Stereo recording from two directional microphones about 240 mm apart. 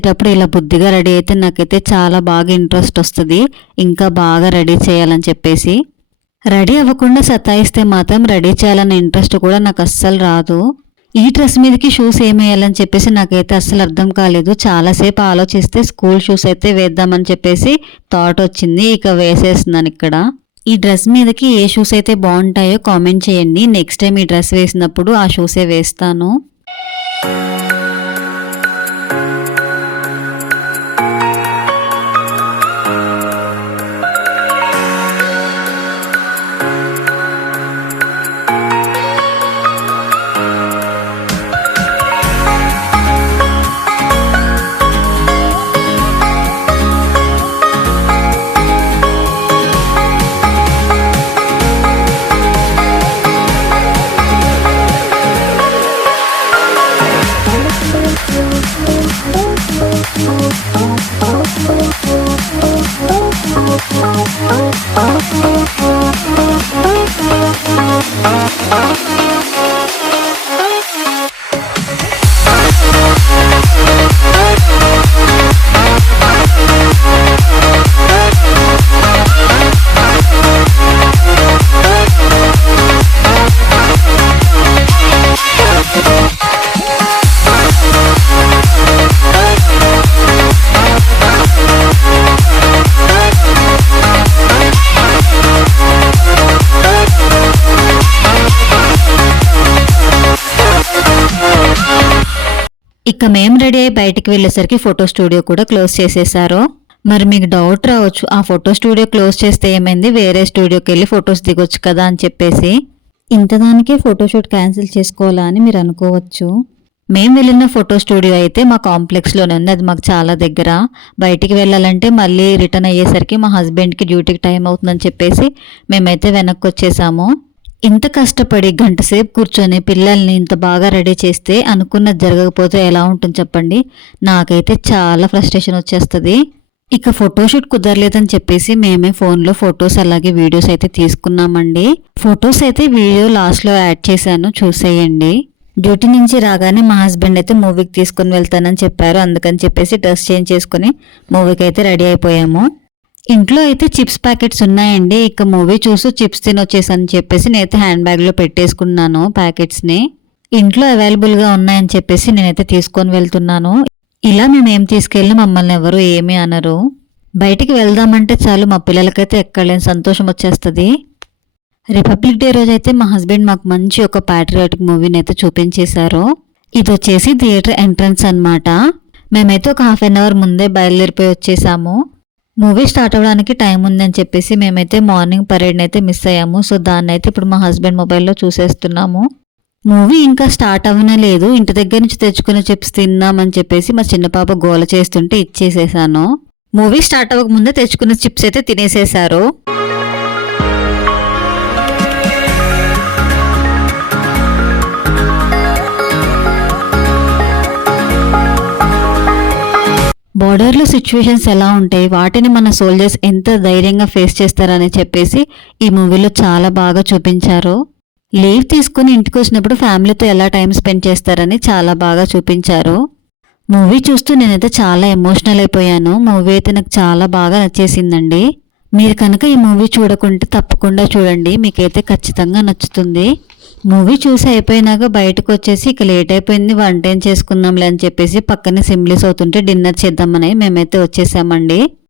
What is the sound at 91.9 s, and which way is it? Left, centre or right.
Music, centre.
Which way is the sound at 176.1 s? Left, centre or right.
Left.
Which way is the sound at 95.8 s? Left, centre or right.
Centre.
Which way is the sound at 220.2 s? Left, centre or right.
Left.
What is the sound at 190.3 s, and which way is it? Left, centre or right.
Speech, left.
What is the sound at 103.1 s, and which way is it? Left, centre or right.
A woman's voice, left.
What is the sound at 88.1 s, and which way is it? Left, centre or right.
Music, centre.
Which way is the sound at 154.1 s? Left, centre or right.
Left.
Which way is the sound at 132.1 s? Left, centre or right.
Left.